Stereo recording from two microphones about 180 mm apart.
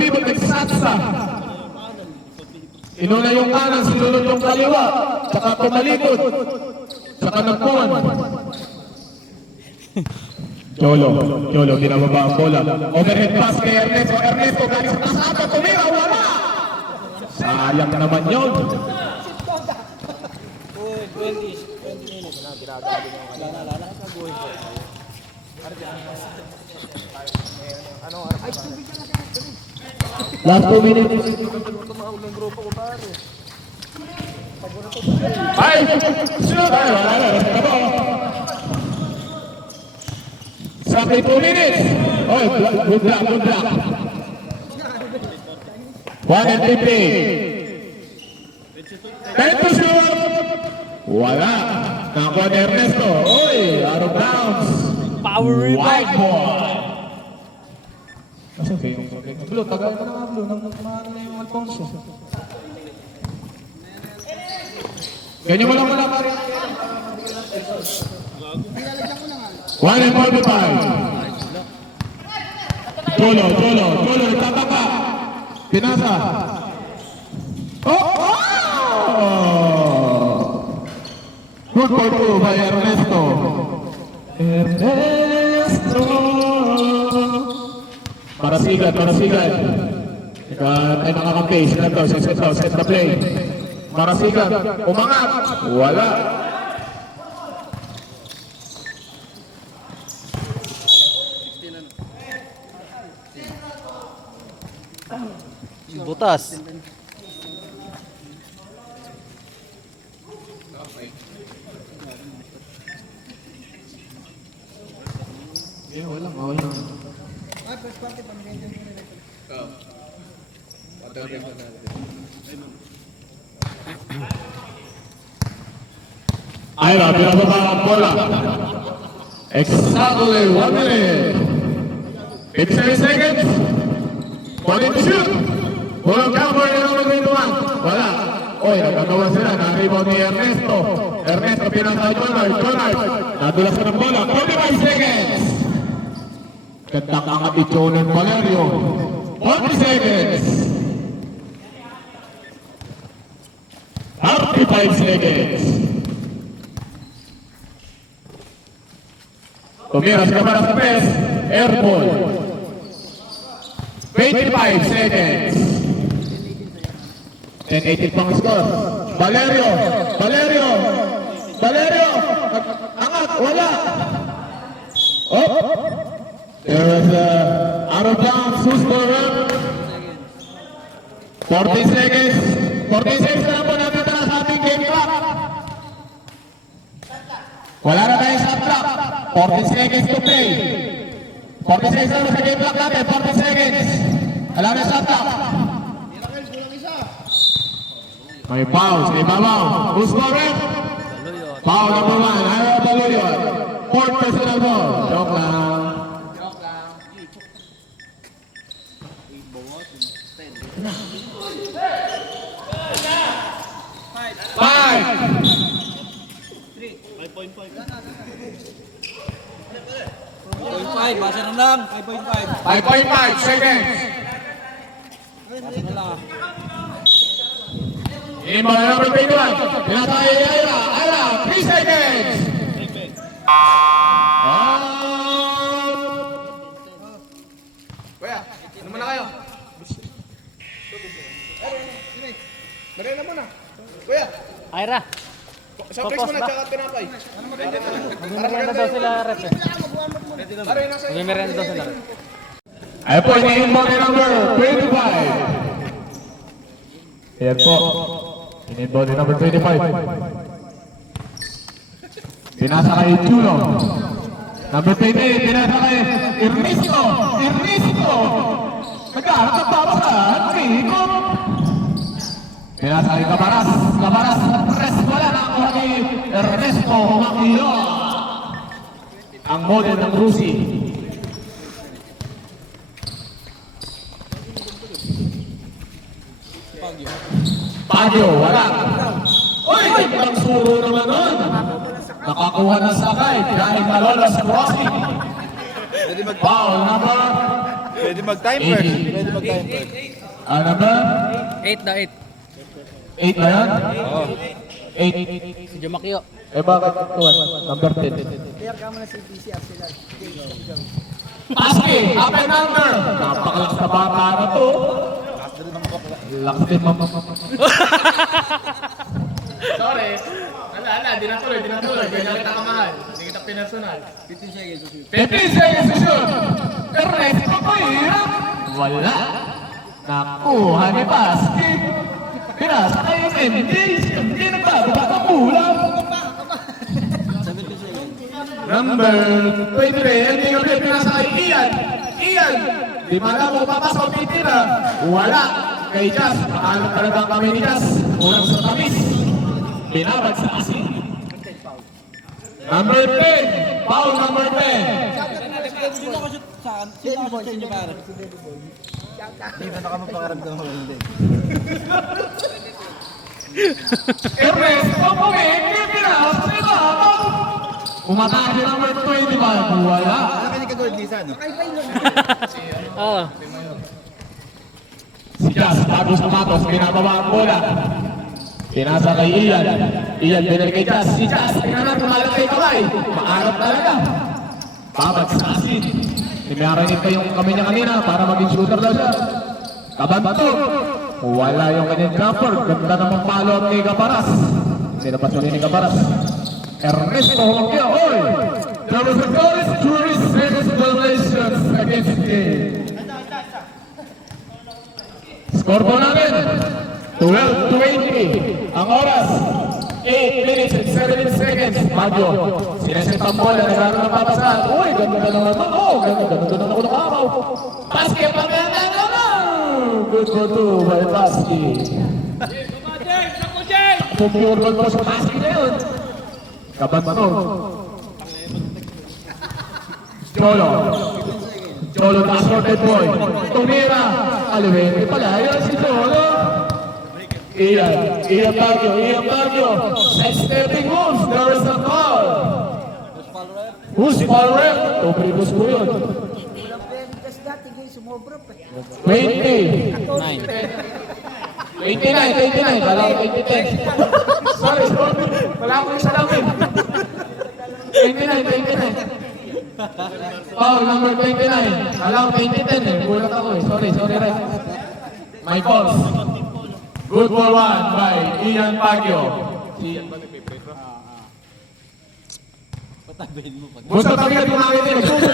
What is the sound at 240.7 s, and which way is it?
Electric shaver, 65° right (ahead or behind).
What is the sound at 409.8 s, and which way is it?
Speech, 30° right (ahead or behind).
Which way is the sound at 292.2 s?
30° right (ahead or behind).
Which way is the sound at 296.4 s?
30° right (ahead or behind).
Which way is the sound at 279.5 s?
30° right (ahead or behind).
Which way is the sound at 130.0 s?
25° right (ahead or behind).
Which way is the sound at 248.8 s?
5° left (ahead or behind).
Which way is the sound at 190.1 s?
25° right (ahead or behind).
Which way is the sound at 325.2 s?
30° right (ahead or behind).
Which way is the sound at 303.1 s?
30° right (ahead or behind).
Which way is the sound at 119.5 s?
60° right (ahead or behind).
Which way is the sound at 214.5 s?
30° right (ahead or behind).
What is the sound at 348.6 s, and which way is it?
Music, 30° right (ahead or behind).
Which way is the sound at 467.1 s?
25° right (ahead or behind).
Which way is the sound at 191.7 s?
25° right (ahead or behind).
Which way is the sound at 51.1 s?
30° right (ahead or behind).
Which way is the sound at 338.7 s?
25° right (ahead or behind).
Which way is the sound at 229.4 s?
30° right (ahead or behind).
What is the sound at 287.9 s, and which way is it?
A man's voice, 30° right (ahead or behind).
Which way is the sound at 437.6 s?
35° right (ahead or behind).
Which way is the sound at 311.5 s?
25° right (ahead or behind).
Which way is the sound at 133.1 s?
25° right (ahead or behind).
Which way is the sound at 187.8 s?
25° right (ahead or behind).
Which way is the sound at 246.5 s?
50° right (ahead or behind).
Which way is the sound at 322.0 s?
75° right (ahead or behind).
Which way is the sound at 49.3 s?
30° right (ahead or behind).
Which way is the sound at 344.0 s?
30° right (ahead or behind).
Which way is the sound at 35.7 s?
25° right (ahead or behind).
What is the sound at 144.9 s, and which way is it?
Basketball bounce, 30° right (ahead or behind).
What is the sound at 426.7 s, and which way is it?
Speech, 30° right (ahead or behind).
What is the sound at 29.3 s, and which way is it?
Basketball bounce, 40° right (ahead or behind).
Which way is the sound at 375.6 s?
35° right (ahead or behind).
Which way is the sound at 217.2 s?
40° right (ahead or behind).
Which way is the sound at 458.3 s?
30° right (ahead or behind).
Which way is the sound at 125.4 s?
20° right (ahead or behind).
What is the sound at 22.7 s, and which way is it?
A man's voice, 25° right (ahead or behind).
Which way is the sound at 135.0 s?
25° right (ahead or behind).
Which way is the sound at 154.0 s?
35° right (ahead or behind).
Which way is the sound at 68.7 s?
40° right (ahead or behind).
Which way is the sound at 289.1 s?
25° right (ahead or behind).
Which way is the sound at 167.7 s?
30° right (ahead or behind).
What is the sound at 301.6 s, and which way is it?
A man's voice, 55° left (ahead or behind).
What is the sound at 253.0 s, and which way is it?
A man's voice, 25° right (ahead or behind).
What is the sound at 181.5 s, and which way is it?
Horse, 25° right (ahead or behind).